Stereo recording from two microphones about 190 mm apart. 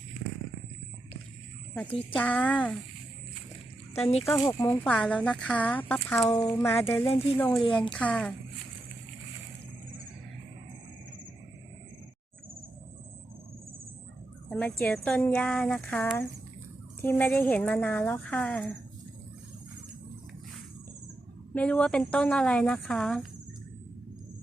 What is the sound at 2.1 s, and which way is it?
Speech, 5° left (ahead or behind).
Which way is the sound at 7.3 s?
5° left (ahead or behind).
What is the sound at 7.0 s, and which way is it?
Speech, 30° left (ahead or behind).